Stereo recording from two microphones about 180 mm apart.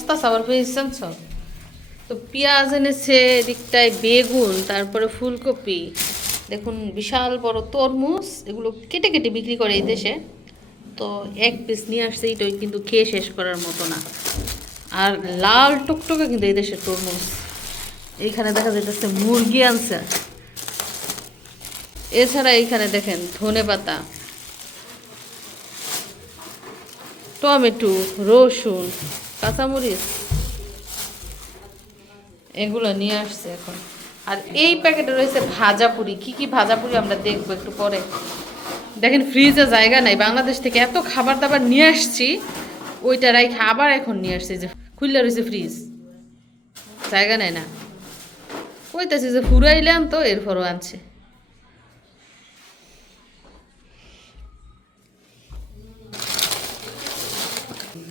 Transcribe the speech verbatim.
আবার পেয়েছেন সব তো পেঁয়াজ এনেছে এদিকটায় বেগুন তারপরে ফুলকপি দেখুন বিশাল বড় তরমুজ এগুলো কেটে কেটে বিক্রি করে এই দেশে তো এক পিস নিয়ে আসছে এইটাই কিন্তু খেয়ে শেষ করার মতো না আর লাল টকটকে কিন্তু এই দেশের তরমুজ এইখানে দেখা যাইতেছে মুরগি আনছে এছাড়া এইখানে দেখেন ধনে পাতা টমেটো রসুন কাঁচামরিচ এগুলো নিয়ে আসছে এখন আর এই প্যাকেটে রয়েছে ভাজা পুরি কি কি ভাজা পুরি আমরা দেখবো একটু পরে দেখেন ফ্রিজে জায়গা নাই বাংলাদেশ থেকে এত খাবার দাবার নিয়ে আসছি ওইটা রাইখে আবার এখন নিয়ে আসছে যে খুললে রয়েছে ফ্রিজ জায়গা নেই না কইতাছি যে ফুরাইলে আনতো এরপরও আনছে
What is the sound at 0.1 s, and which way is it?
A woman's voice, centre (ahead or behind).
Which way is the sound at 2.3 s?
Centre (ahead or behind).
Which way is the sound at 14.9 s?
5° left (ahead or behind).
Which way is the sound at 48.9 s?
Centre (ahead or behind).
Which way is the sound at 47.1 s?
Centre (ahead or behind).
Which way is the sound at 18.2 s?
15° left (ahead or behind).